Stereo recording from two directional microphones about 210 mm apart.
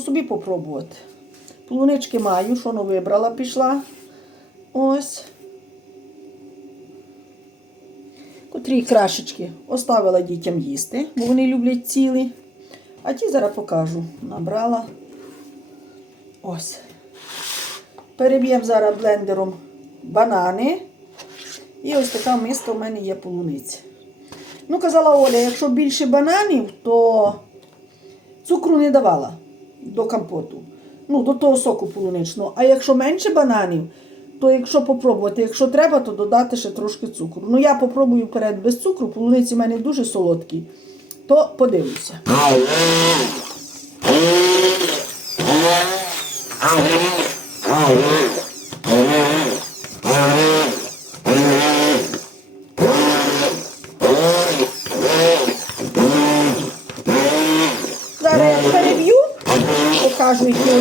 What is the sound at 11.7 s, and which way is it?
Speech, 20° right (ahead or behind).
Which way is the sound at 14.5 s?
5° right (ahead or behind).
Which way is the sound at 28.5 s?
15° right (ahead or behind).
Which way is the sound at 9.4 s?
10° right (ahead or behind).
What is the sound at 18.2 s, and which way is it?
Speech, 20° right (ahead or behind).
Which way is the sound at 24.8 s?
15° right (ahead or behind).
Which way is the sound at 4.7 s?
20° right (ahead or behind).